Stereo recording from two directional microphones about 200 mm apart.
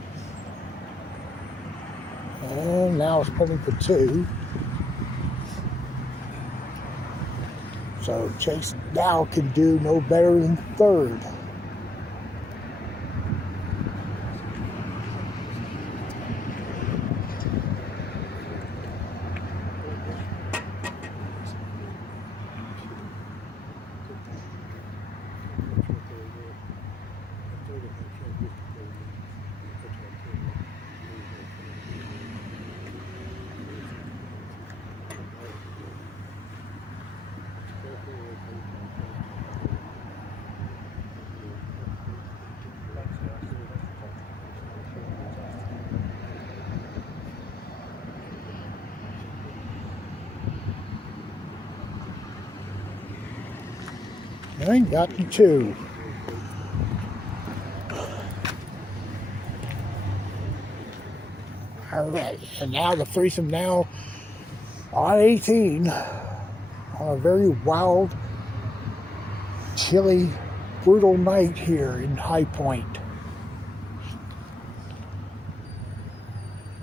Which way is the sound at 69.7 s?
20° left (ahead or behind).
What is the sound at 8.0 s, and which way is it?
Speech, 10° left (ahead or behind).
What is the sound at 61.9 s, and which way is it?
Speech, 5° right (ahead or behind).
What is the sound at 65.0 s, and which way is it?
Speech, 10° left (ahead or behind).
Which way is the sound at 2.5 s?
20° left (ahead or behind).